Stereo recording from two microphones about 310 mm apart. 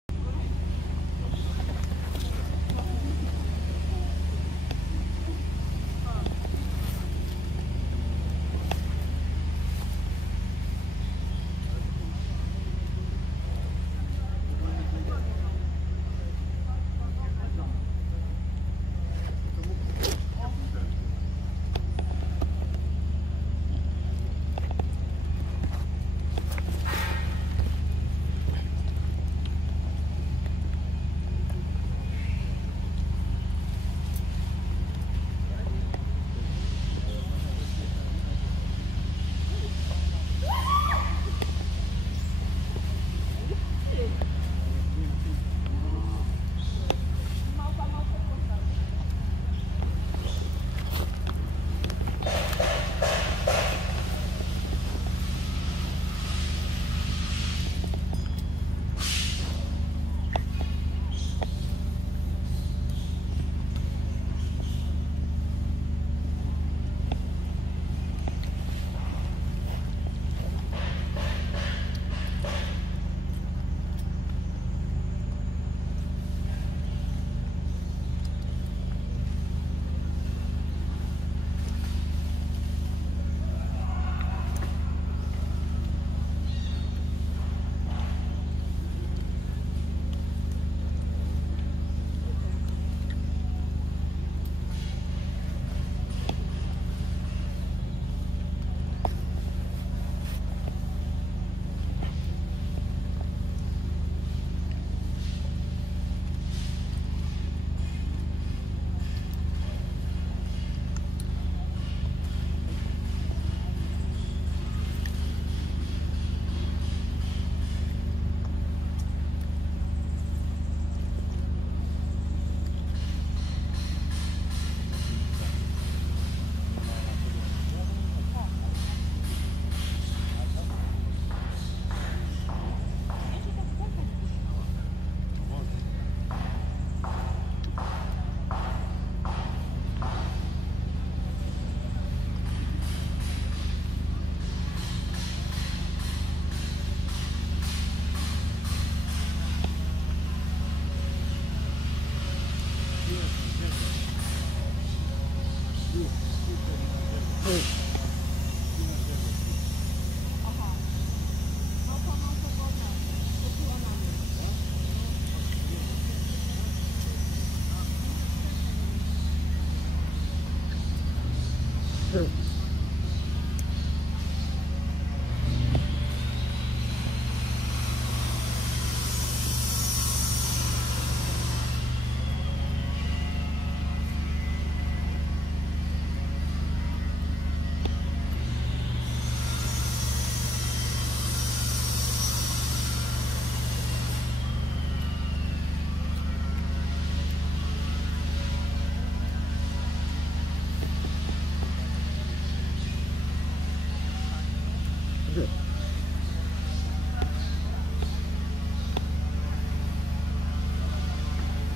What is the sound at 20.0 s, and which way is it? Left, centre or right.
Vehicle, right.